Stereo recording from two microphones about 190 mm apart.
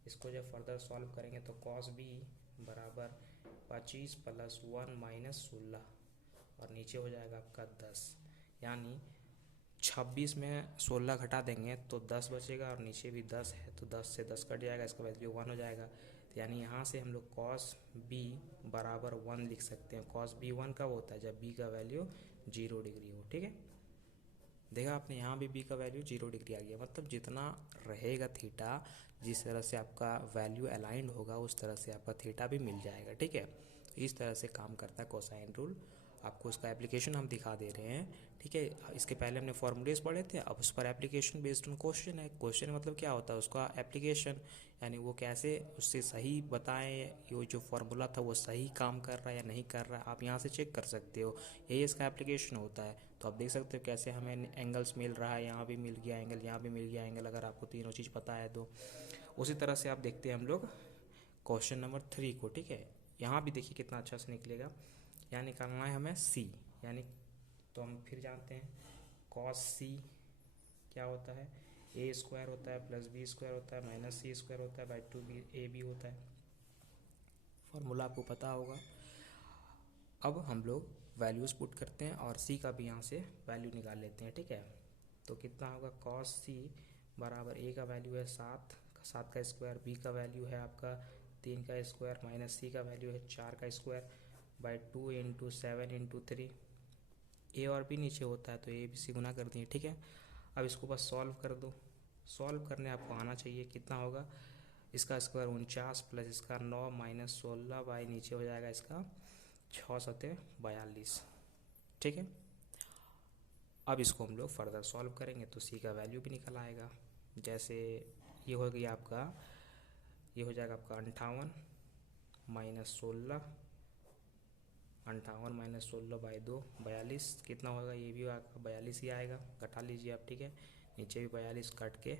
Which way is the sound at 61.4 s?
45° right (ahead or behind).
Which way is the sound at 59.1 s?
60° right (ahead or behind).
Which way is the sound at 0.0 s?
55° right (ahead or behind).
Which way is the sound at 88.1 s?
55° right (ahead or behind).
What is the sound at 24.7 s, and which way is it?
Speech, 55° right (ahead or behind).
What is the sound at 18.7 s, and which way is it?
Speech, 55° right (ahead or behind).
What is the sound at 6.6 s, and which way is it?
Speech, 55° right (ahead or behind).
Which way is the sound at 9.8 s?
55° right (ahead or behind).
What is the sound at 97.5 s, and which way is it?
Speech, 55° right (ahead or behind).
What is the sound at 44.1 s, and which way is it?
A man's voice, 45° right (ahead or behind).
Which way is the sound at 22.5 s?
55° right (ahead or behind).